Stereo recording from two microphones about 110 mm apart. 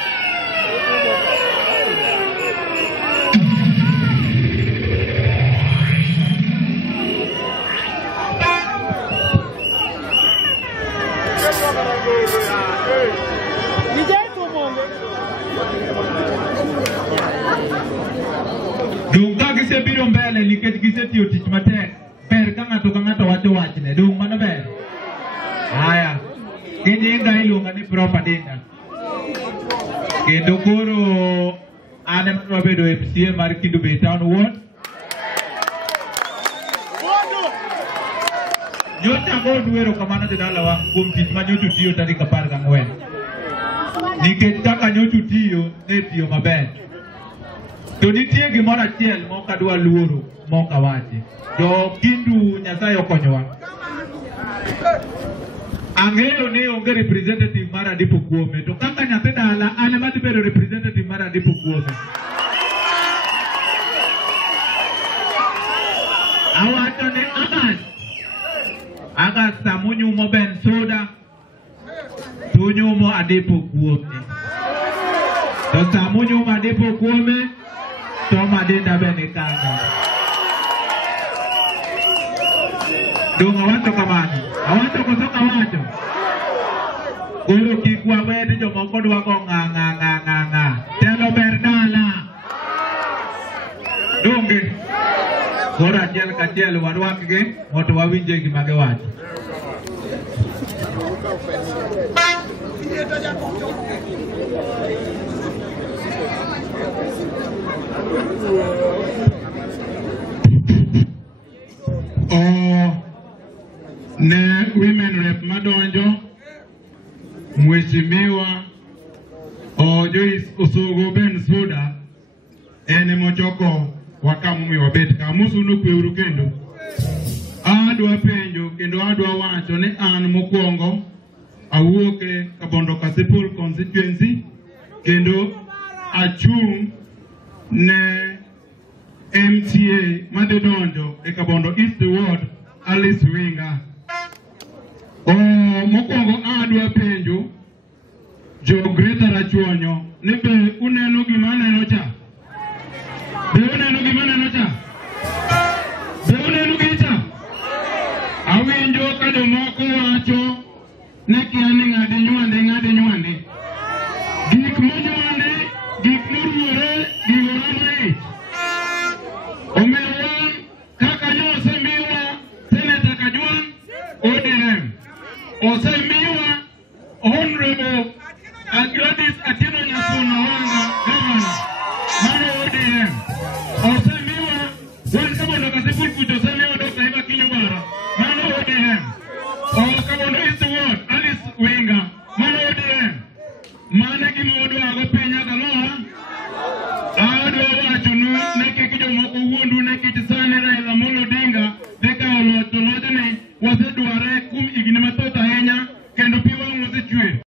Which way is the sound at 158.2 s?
30° left (ahead or behind).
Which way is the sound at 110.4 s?
25° right (ahead or behind).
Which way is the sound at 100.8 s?
50° right (ahead or behind).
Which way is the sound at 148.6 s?
30° left (ahead or behind).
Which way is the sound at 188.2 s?
25° left (ahead or behind).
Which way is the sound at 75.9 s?
25° left (ahead or behind).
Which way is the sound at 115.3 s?
30° left (ahead or behind).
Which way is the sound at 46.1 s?
30° left (ahead or behind).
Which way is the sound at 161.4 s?
30° left (ahead or behind).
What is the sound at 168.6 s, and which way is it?
Violin, centre (ahead or behind).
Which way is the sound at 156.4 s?
25° left (ahead or behind).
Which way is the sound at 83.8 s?
25° left (ahead or behind).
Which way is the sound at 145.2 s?
30° left (ahead or behind).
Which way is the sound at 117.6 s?
30° left (ahead or behind).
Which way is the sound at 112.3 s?
35° left (ahead or behind).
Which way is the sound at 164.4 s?
30° left (ahead or behind).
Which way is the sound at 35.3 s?
55° right (ahead or behind).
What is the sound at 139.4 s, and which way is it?
A man's voice, 30° left (ahead or behind).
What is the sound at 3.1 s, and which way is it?
Music, 30° right (ahead or behind).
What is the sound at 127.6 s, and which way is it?
A man's voice, 30° left (ahead or behind).